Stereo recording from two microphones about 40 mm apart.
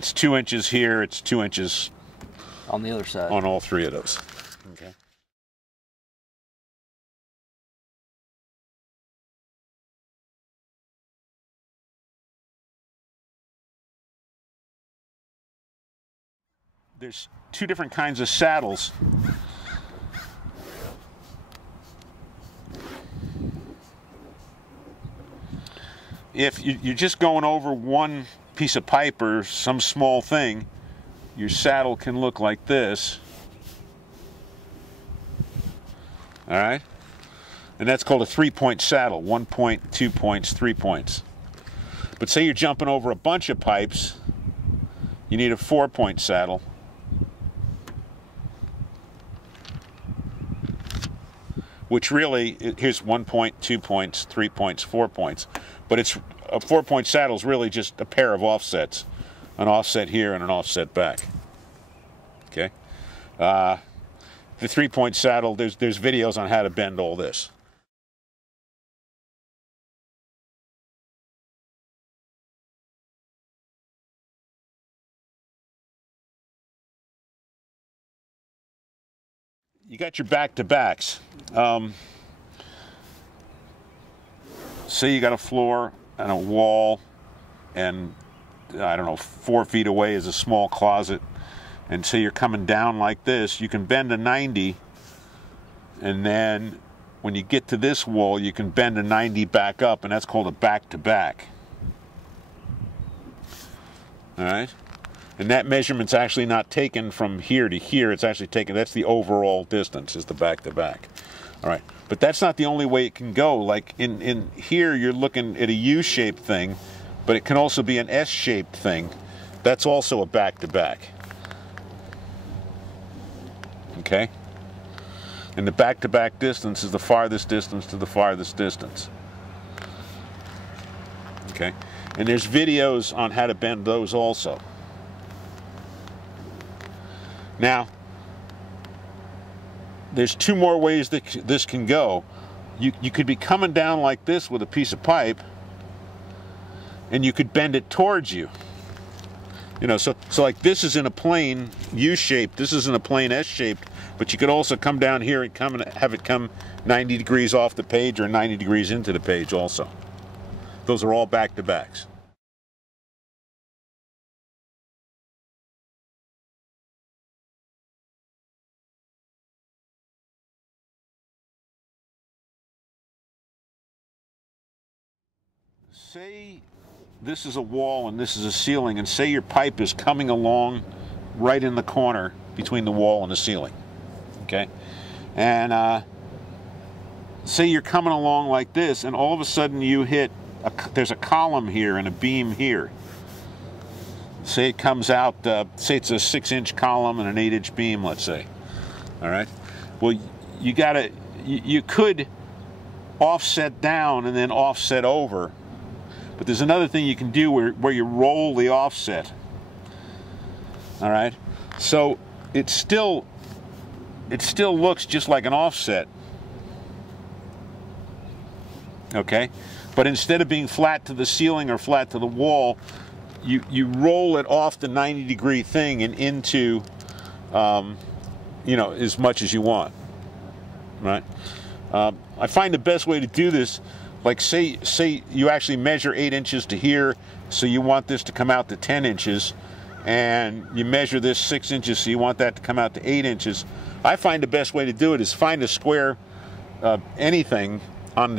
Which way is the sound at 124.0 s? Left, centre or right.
Right.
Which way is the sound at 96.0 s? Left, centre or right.
Centre.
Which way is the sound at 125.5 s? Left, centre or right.
Right.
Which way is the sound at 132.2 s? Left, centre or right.
Right.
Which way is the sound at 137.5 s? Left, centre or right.
Right.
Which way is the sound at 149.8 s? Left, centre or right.
Right.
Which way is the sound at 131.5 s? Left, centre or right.
Right.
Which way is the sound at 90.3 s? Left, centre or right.
Centre.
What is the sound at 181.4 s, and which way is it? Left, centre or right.
Speech, right.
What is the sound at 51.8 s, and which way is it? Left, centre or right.
Speech, right.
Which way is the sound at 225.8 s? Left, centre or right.
Right.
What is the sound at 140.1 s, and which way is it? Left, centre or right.
Speech, right.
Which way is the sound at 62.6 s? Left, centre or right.
Right.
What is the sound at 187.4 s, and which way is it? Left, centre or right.
Speech, centre.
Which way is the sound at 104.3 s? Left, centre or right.
Centre.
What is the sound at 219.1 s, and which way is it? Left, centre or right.
Speech, centre.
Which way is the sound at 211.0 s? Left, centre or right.
Centre.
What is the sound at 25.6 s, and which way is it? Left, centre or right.
Speech, centre.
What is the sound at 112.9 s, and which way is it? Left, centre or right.
Speech, right.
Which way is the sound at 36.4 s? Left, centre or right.
Right.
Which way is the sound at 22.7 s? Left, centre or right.
Centre.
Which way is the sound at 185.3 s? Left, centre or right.
Centre.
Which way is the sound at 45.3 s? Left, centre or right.
Right.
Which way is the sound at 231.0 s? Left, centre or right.
Right.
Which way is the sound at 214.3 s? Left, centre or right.
Centre.